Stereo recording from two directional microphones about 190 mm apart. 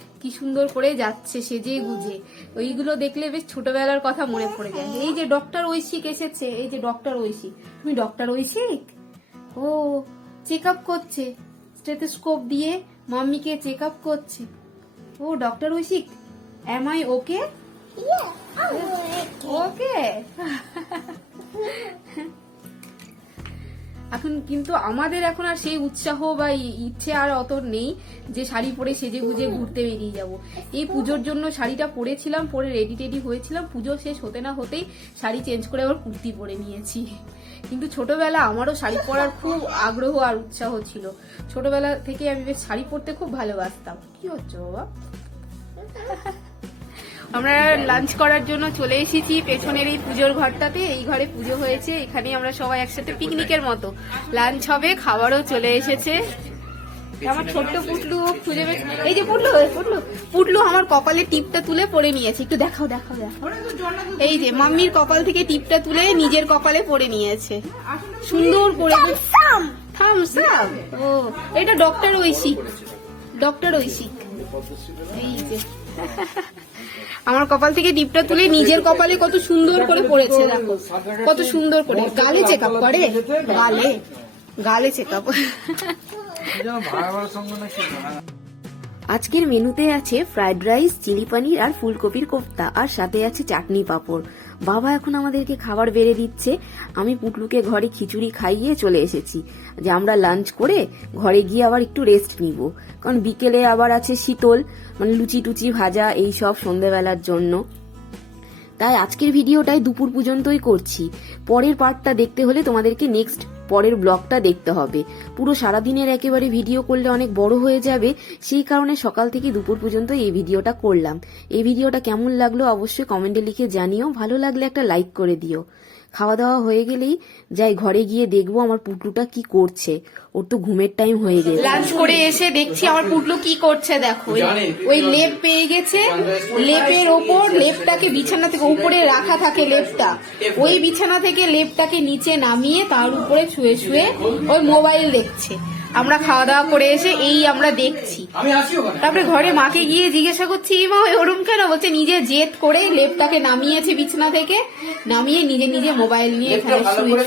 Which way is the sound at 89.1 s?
15° left (ahead or behind).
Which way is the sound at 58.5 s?
20° left (ahead or behind).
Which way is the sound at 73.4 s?
30° left (ahead or behind).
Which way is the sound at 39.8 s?
Centre (ahead or behind).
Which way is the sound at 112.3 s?
20° left (ahead or behind).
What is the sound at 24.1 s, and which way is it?
A woman's voice, centre (ahead or behind).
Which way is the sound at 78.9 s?
25° left (ahead or behind).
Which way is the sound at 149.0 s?
10° right (ahead or behind).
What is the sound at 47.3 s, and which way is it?
A woman's voice, 5° left (ahead or behind).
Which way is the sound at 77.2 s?
10° left (ahead or behind).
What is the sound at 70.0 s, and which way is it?
A woman's voice, 30° left (ahead or behind).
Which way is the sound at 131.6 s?
5° right (ahead or behind).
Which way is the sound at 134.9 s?
20° left (ahead or behind).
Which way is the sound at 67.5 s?
30° left (ahead or behind).